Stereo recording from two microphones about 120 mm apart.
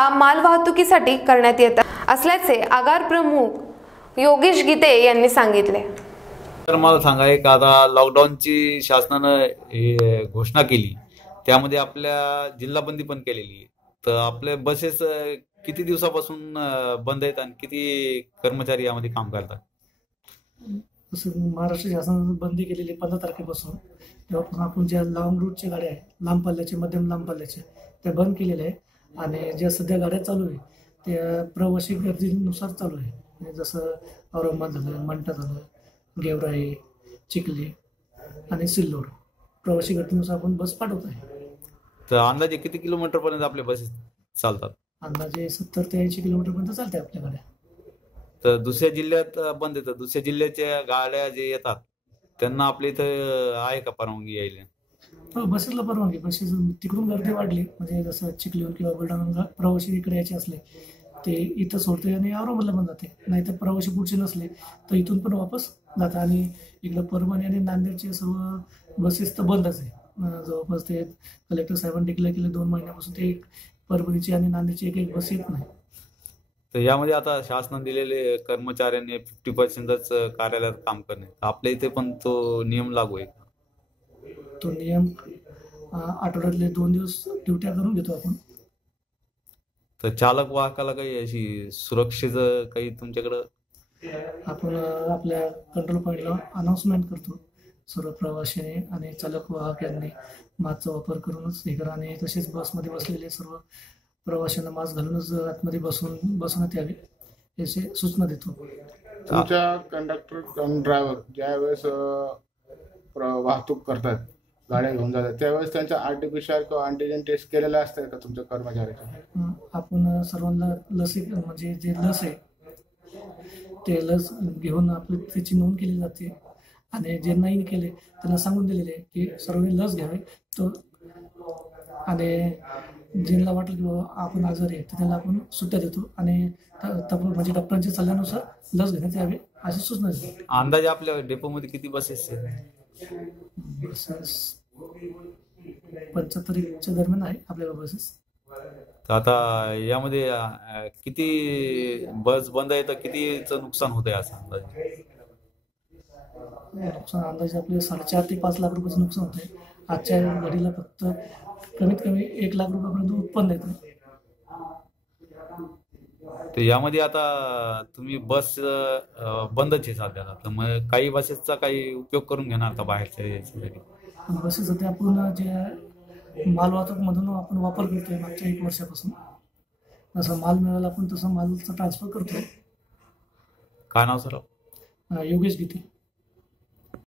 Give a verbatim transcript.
मालवाहतुकीसाठी करण्यात येत असल्याचे आगार प्रमुख योगेश गीते यांनी सांगितले। तर मला सांगा, एक आता लॉकडाऊनची शासनाने घोषणा केली, त्यामध्ये आपल्या जिल्हाबंदी पण केलेली, तर आपले बसेस किती दिवसापासून बंद आहेत आणि किती कर्मचारी यामध्ये काम करतात? महाराष्ट्र शासनाने बंदी केलेली पंधरा तारखेपासून, तेव्हा आपण ज्या लांब रूटच्या गाड्या आहेत, लांब पल्ल्याचे, मध्यम लांब पल्ल्याचे, त्या बंद केलेल्या आहे आणि ज्या सध्या गाड्या चालू आहे त्या प्रवासी गर्दीनुसार चालू आहे। जसं औरंगाबाद झालं, मंठा झालं, गेवराई, चिखली आणि सिल्लोड, प्रवासी गर्दीनुसार आपण बस पाठवत आहे। तर अंदाजे किती किलोमीटर पर्यंत आपले बसेस चालतात? अंदाजे सत्तर ते ऐंशी किलोमीटर पर्यंत चालते आपल्या गाड्या। तर दुसऱ्या जिल्ह्यात बंद येतात, दुसऱ्या जिल्ह्याच्या गाड्या जे येतात त्यांना आपल्या इथं आहे का परवानगी यायला? हो, बसेसला परवानगी, बसेस तिकडून गर्दी वाढली, म्हणजे जसं चिखलीहून किंवा बुलढाणा प्रवासी इकडे यायचे असले ते इथं सोडते आणि औरंगाबादला पण जाते, नाही तर प्रवासी पुढचे नसले तर इथून पण वापस जातात। आणि इकडं परभणी आणि नांदेडचे सर्व बसेस तर बंदच आहे, जवळपास ते कलेक्टर साहेबांनी डिक्लेअर केले दोन महिन्यापासून ते परभणीची आणि नांदेडची एक एक बस येत नाही। तर यामध्ये आता शासनाने दिलेले कर्मचाऱ्यांनी फिफ्टी पर्सेंटच कार्यालयात काम करणे, आपल्या इथे पण तो नियम लागू आहे? तो नियम आठवड्यातले दोन दिवस ड्युट्या करून घेतो आपण। तर चालक वाहकाला काही अशी सुरक्षेचं काही तुमच्याकडं? आपण आपल्या कंट्रोल पॉईंटला अनाउन्समेंट करतो, सर्व प्रवाशांनी आणि चालक वाहक यांनी मास्कचा वापर करूनच हे करा आणि तसेच बसमध्ये बसलेले सर्व प्रवाशांना मास्क घालूनच आतमध्ये बसून बसवण्यात यावे याची सूचना देतो। तुमच्या कंडक्टर आणि ड्रायव्हर ज्यावेळेस वाहतूक करतात, गाड्या घेऊन जातात, त्यावेळेस त्यांच्या आरटीपीसीआर किंवा अँटीजेन टेस्ट केलेल्या असतात का तुमच्या कर्मचाऱ्याच्या? आपण सर्वांना लसी म्हणजे जे लस आहे ते लस घेऊन आपली त्याची नोंद केली जाते आणि जे नाही केले त्यांना सांगून दिलेले आहे की सर्वांनी लस घ्यावे। तो आणि ज्यांना वाटलं की बाबा आपण आजारी आहे तर त्यांना आपण सुट्ट्या देतो आणि म्हणजे डॉक्टरांच्या सल्ल्यानुसार लस घेण्यात यावे अशी सूचना देतो। अंदाजे आपल्या डेपोमध्ये किती बसेस आहेत? बसेस पंच्याहत्तरच्या दरम्यान आहे आपल्याला बसेस। आता यामध्ये किती बस बंद आहे तर कितीचं नुकसान होत आहे असं अंदाजे? नुकसान अंदाजे आपले साडेचार ते पाच लाख रुपयाचं नुकसान होत आहे। आजच्या घडीला फक्त कमीत कमी एक लाख रुपयापर्यंत उत्पन्न येतं। तर यामध्ये आता तुम्ही बस बंदच आहे सध्या, तर मग काही बसेसचा काही उपयोग करून घेणार का बाहेरच्या याच्यासाठी? बसेस सध्या आपण जे मालवाहतूक मधून आपण वापर करतोय मागच्या एक वर्षापासून, जसं माल मिळाला आपण तसं मालचा ट्रान्सफर करतोय। काय नाव सर? योगेश गीते।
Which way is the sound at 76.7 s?
35° left (ahead or behind).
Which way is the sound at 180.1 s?
5° right (ahead or behind).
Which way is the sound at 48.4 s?
25° left (ahead or behind).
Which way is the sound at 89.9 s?
35° left (ahead or behind).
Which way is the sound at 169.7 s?
50° left (ahead or behind).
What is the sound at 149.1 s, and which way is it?
Speech, 35° left (ahead or behind).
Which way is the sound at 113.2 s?
55° right (ahead or behind).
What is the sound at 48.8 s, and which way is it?
Speech, 35° left (ahead or behind).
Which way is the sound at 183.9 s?
30° left (ahead or behind).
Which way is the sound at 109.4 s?
55° right (ahead or behind).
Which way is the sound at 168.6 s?
30° left (ahead or behind).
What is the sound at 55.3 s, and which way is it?
Speech, centre (ahead or behind).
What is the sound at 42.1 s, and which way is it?
A man's voice, 35° left (ahead or behind).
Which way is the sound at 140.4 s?
35° left (ahead or behind).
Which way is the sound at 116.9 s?
60° right (ahead or behind).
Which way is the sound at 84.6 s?
Centre (ahead or behind).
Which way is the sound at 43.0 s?
35° left (ahead or behind).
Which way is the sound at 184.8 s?
Centre (ahead or behind).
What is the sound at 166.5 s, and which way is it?
Speech, 35° left (ahead or behind).